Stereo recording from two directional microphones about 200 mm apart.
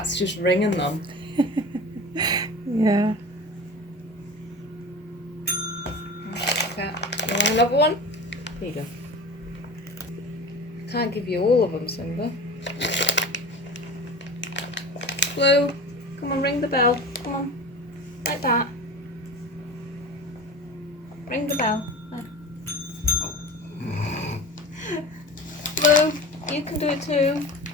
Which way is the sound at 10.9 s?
55° left (ahead or behind).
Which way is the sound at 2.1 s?
20° right (ahead or behind).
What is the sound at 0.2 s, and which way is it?
Speech, 60° left (ahead or behind).